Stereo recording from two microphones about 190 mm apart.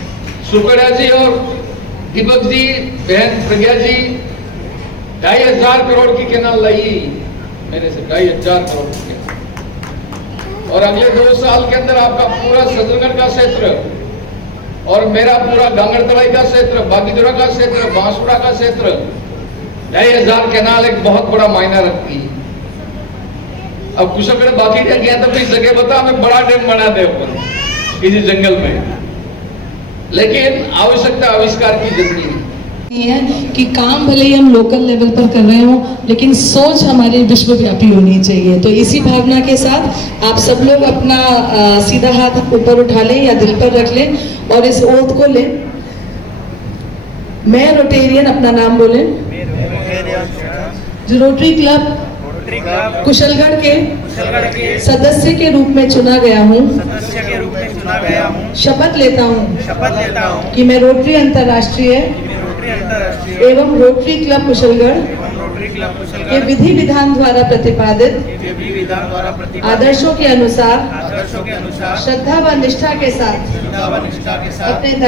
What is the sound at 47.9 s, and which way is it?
A man's voice, 60° left (ahead or behind).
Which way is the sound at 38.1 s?
50° left (ahead or behind).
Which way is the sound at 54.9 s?
60° left (ahead or behind).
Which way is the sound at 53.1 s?
65° left (ahead or behind).